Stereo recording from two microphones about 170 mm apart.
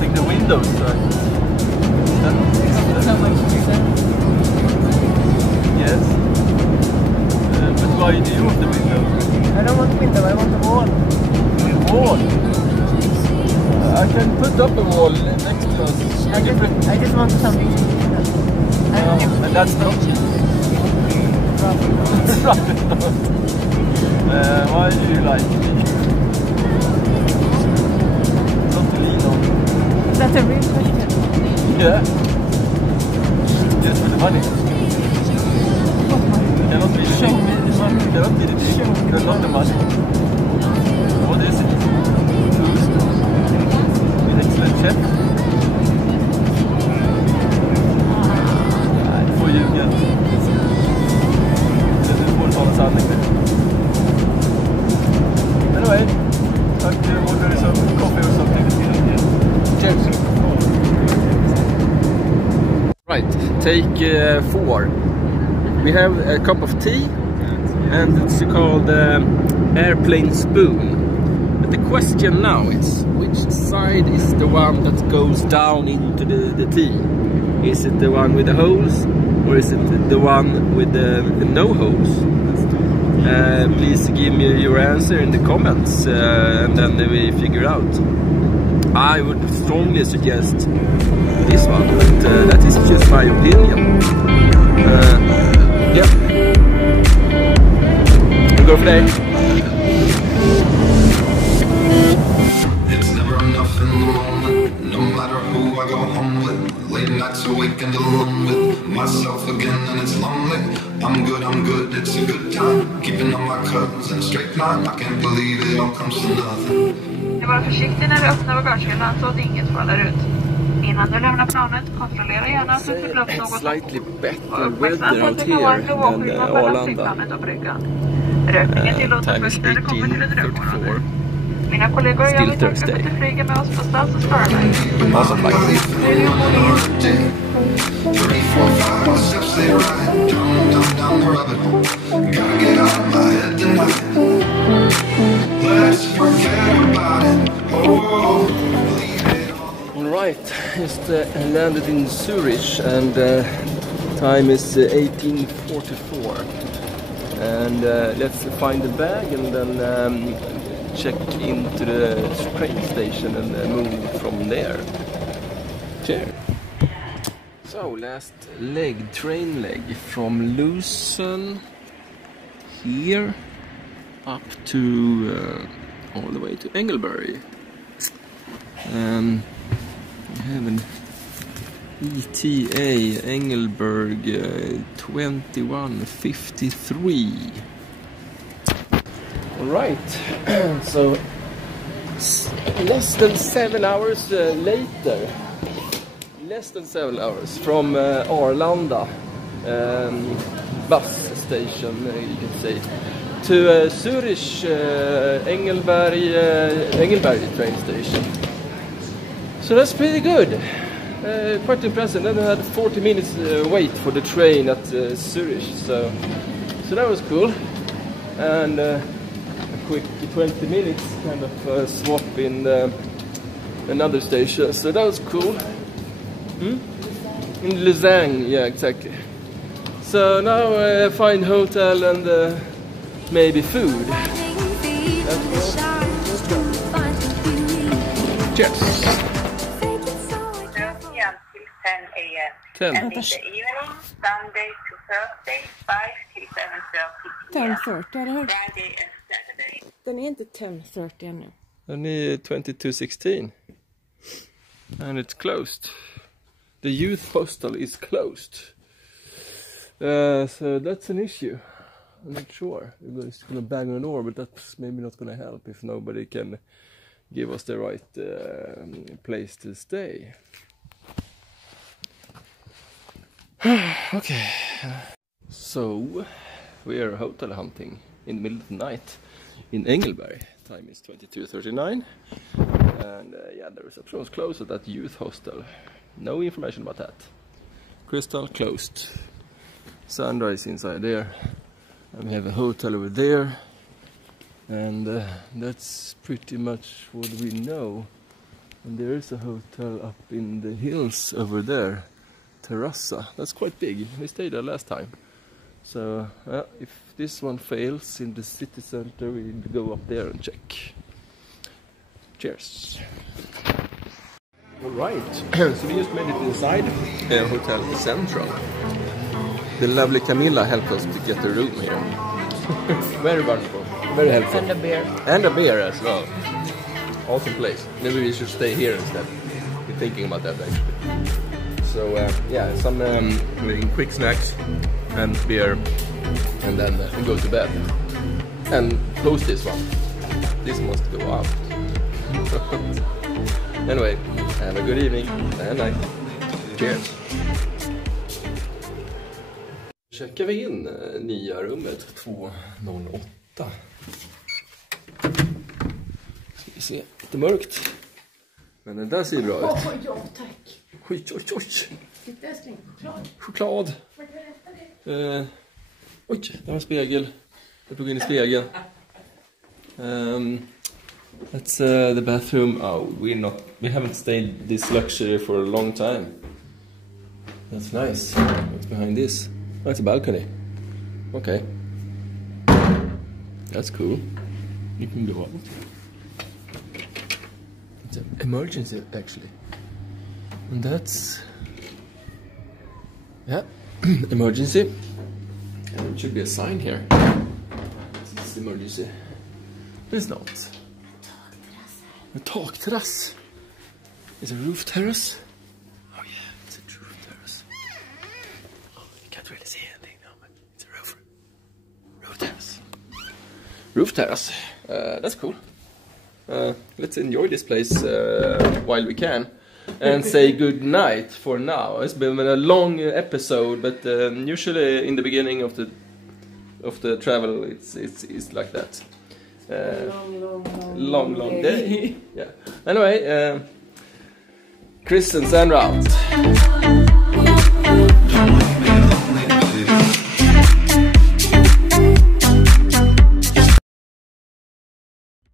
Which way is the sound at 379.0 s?
65° right (ahead or behind).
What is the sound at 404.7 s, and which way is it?
Speech, 65° right (ahead or behind).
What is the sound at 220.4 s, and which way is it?
Speech, 5° right (ahead or behind).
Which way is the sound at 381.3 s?
30° right (ahead or behind).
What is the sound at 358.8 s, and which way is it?
Speech, 15° right (ahead or behind).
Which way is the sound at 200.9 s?
10° right (ahead or behind).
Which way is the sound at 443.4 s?
Centre (ahead or behind).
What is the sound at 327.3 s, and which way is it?
Speech, 15° left (ahead or behind).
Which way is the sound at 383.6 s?
55° right (ahead or behind).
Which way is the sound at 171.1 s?
35° right (ahead or behind).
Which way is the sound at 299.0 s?
5° left (ahead or behind).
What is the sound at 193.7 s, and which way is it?
Speech, 10° left (ahead or behind).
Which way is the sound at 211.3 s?
5° right (ahead or behind).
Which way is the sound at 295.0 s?
5° right (ahead or behind).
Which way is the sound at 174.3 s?
35° right (ahead or behind).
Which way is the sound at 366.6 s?
40° right (ahead or behind).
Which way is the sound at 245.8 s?
10° left (ahead or behind).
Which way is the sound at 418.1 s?
5° left (ahead or behind).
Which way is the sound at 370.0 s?
30° right (ahead or behind).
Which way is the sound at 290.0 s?
20° right (ahead or behind).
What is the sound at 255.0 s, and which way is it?
Speech, 5° right (ahead or behind).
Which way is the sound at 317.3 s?
30° right (ahead or behind).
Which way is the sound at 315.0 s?
5° right (ahead or behind).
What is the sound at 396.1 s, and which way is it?
Speech, 45° right (ahead or behind).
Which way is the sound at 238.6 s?
90° right.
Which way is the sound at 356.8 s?
35° right (ahead or behind).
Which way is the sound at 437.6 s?
Centre (ahead or behind).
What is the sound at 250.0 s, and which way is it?
A woman's voice, 25° left (ahead or behind).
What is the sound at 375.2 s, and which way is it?
Speech, 45° right (ahead or behind).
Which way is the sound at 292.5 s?
20° right (ahead or behind).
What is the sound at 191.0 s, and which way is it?
Speech, 35° right (ahead or behind).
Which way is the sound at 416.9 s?
60° right (ahead or behind).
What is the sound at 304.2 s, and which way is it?
Speech, 5° right (ahead or behind).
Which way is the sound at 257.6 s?
5° right (ahead or behind).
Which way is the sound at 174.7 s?
25° right (ahead or behind).